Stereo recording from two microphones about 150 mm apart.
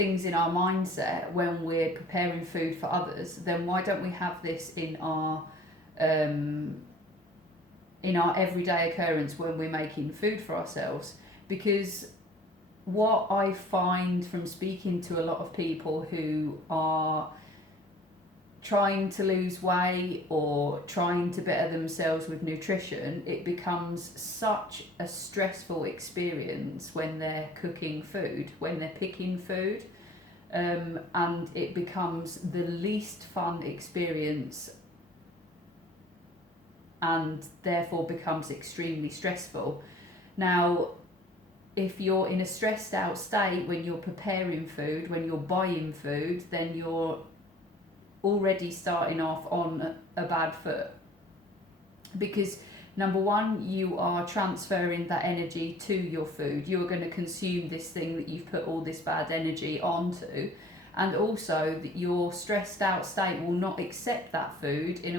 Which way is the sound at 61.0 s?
25° right (ahead or behind).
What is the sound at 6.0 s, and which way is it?
Speech, 20° right (ahead or behind).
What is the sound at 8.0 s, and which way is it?
Speech, 20° right (ahead or behind).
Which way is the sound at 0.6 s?
20° right (ahead or behind).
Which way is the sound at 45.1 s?
20° right (ahead or behind).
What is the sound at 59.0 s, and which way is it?
Speech, 20° right (ahead or behind).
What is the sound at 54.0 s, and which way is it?
Speech, 20° right (ahead or behind).